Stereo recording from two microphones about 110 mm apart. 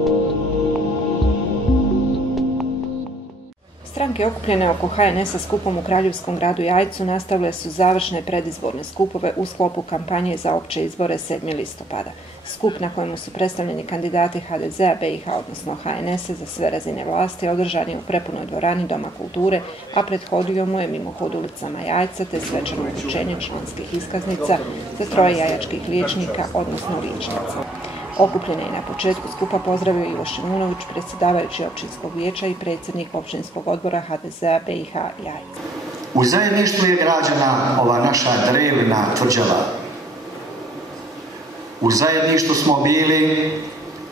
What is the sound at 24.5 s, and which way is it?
Speech, 70° left (ahead or behind).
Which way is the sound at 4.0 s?
70° left (ahead or behind).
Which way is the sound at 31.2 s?
65° left (ahead or behind).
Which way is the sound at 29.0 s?
90° left.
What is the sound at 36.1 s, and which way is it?
A man's voice, 30° right (ahead or behind).